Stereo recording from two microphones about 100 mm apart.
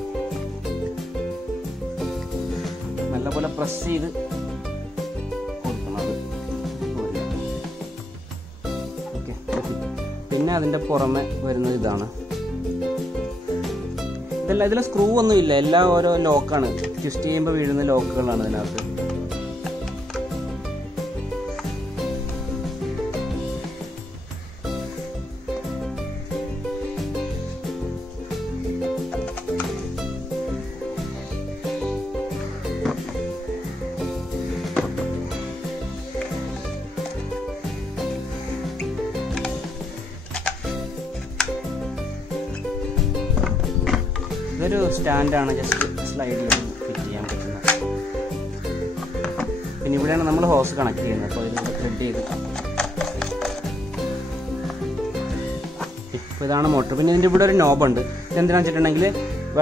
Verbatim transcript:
നല്ലപോലെ പ്രസ് ചെയ്ത് കൊടുക്കുന്നത്. ഓക്കെ. പിന്നെ അതിൻ്റെ പുറമെ വരുന്നത് ഇതാണ്. ഇതെല്ലാം ഇതിൽ സ്ക്രൂ ഒന്നും ഇല്ല, എല്ലാം ഓരോ ലോക്കാണ്. ട്വിസ്റ്റ് ചെയ്യുമ്പോൾ വീഴുന്ന ലോക്കുകളാണ് ഇതിനകത്ത്. ഇതൊരു സ്റ്റാൻഡാണ്, ജസ്റ്റ് സ്ലൈഡിൽ ഫിറ്റ് ചെയ്യാൻ പറ്റുന്നത്. പിന്നെ ഇവിടെയാണ് നമ്മൾ ഹോസ് കണക്ട് ചെയ്യുന്നത്. അപ്പോൾ ഇതിലൂടെ ത്രെഡ് ചെയ്ത് ഇപ്പോൾ ഇതാണ് മോട്ടർ. പിന്നെ ഇതിൻ്റെ ഇവിടെ ഒരു നോബുണ്ട്. ഇതെന്തിനാണെന്ന് വെച്ചിട്ടുണ്ടെങ്കിൽ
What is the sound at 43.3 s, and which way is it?
Music, centre (ahead or behind).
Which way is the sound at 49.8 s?
25° right (ahead or behind).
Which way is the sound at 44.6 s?
20° right (ahead or behind).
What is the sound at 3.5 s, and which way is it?
Music, 25° right (ahead or behind).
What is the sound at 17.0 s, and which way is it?
Speech, 35° right (ahead or behind).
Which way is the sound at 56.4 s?
35° right (ahead or behind).